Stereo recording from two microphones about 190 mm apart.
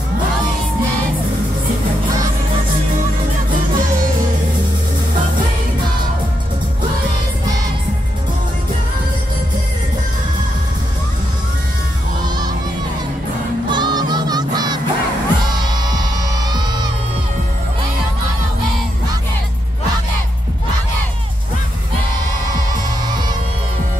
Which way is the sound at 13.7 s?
25° right (ahead or behind).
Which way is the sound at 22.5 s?
20° right (ahead or behind).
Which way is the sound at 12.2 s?
20° right (ahead or behind).